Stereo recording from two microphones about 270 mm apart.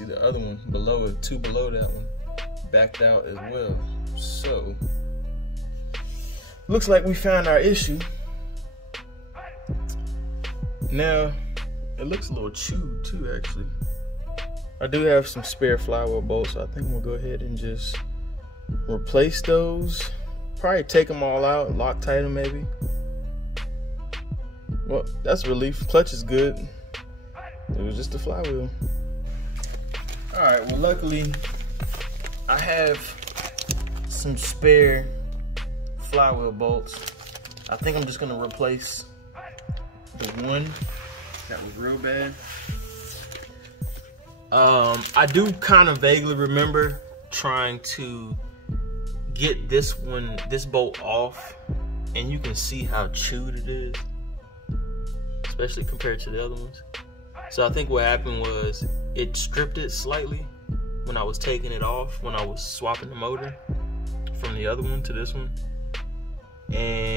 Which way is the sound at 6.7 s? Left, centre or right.
Centre.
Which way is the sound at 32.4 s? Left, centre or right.
Right.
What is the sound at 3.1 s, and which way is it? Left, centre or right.
Speech, left.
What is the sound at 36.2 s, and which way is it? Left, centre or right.
Speech, right.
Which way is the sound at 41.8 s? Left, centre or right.
Right.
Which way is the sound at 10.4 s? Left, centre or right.
Centre.